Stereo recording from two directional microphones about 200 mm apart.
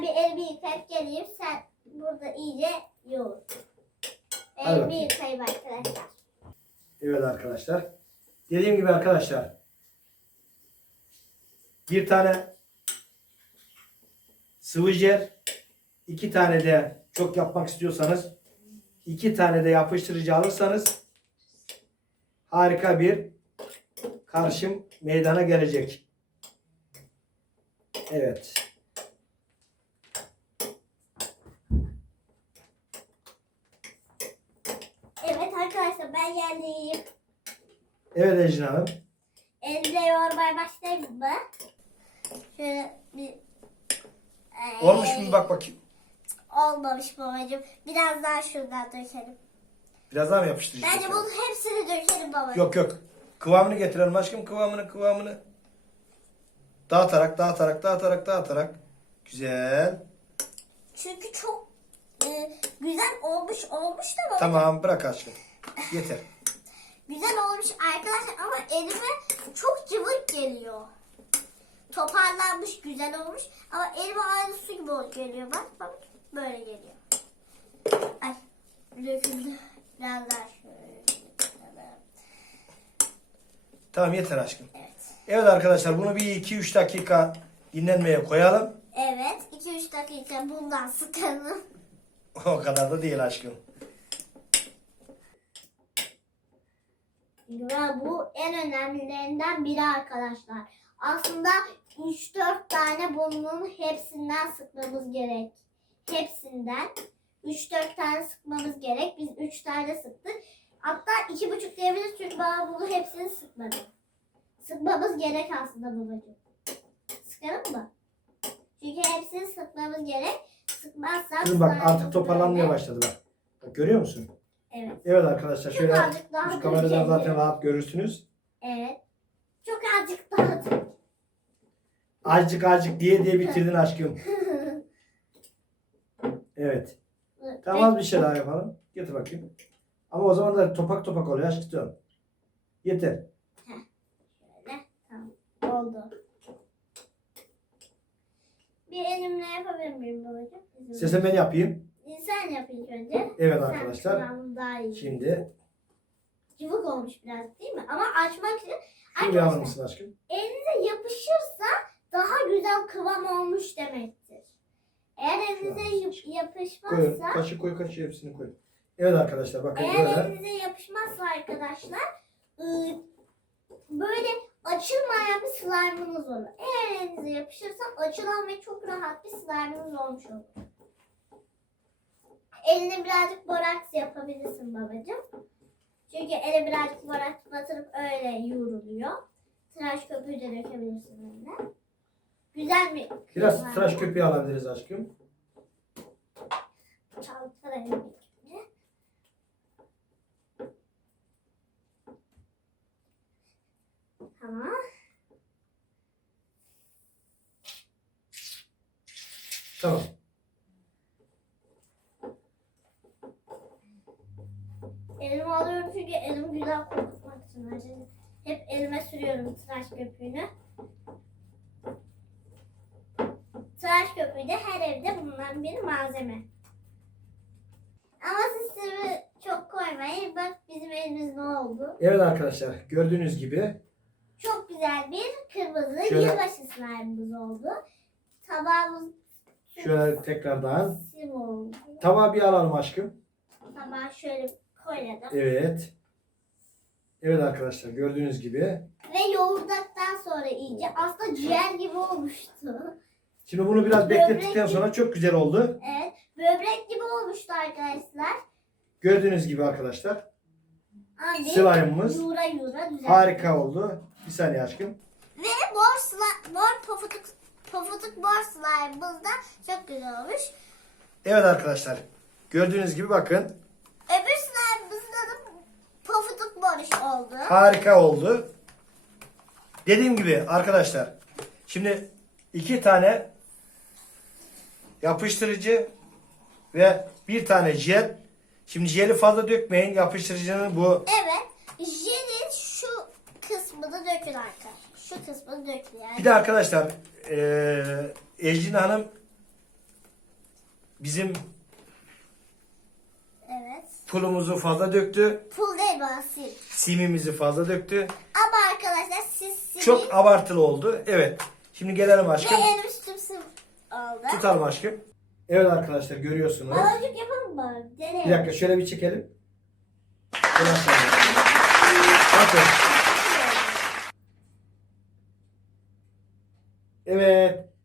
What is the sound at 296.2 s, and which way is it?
Speech, 5° right (ahead or behind).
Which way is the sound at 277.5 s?
5° right (ahead or behind).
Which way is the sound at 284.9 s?
Centre (ahead or behind).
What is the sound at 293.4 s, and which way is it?
A child's voice, 15° left (ahead or behind).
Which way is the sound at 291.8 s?
20° left (ahead or behind).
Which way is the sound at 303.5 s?
15° left (ahead or behind).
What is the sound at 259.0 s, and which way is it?
A man's voice, 5° right (ahead or behind).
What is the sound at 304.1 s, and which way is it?
Speech, 10° right (ahead or behind).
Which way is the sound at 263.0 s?
Centre (ahead or behind).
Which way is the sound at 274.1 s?
15° left (ahead or behind).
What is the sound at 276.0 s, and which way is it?
A child's voice, 15° left (ahead or behind).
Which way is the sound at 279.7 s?
5° right (ahead or behind).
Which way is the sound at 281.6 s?
Centre (ahead or behind).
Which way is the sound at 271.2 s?
5° right (ahead or behind).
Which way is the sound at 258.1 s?
5° left (ahead or behind).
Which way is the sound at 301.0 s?
Centre (ahead or behind).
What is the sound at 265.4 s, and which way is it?
A child's voice, 15° left (ahead or behind).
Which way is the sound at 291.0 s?
20° left (ahead or behind).